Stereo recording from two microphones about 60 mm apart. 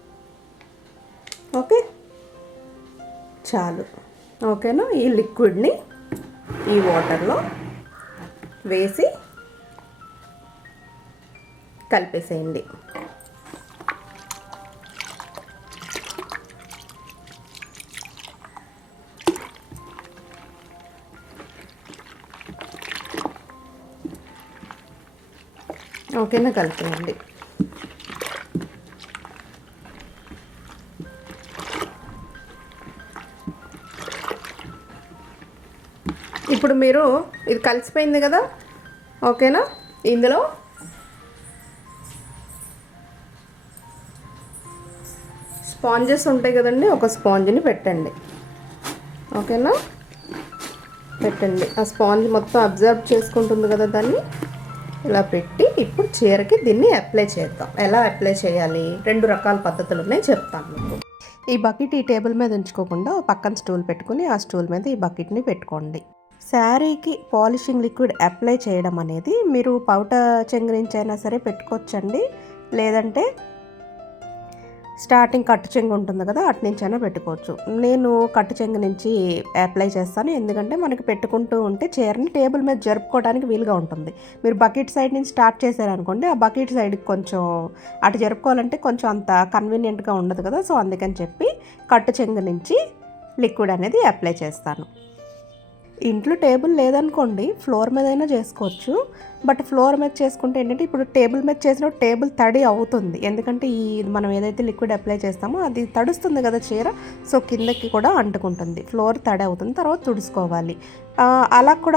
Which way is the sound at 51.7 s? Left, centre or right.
Left.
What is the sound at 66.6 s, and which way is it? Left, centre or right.
A woman's voice, left.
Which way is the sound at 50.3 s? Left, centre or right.
Centre.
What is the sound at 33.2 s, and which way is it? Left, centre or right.
Music, centre.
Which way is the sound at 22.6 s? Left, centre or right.
Centre.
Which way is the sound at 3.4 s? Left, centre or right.
Left.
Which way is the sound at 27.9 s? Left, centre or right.
Centre.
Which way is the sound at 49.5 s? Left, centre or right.
Left.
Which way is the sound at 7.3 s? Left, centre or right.
Centre.